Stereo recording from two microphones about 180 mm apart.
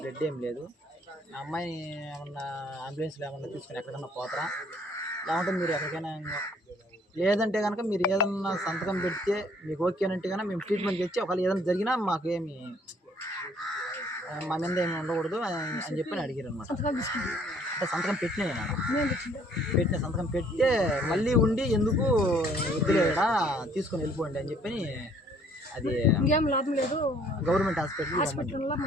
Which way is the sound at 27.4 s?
Centre (ahead or behind).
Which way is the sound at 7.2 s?
Centre (ahead or behind).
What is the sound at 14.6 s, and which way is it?
A man's voice, 15° left (ahead or behind).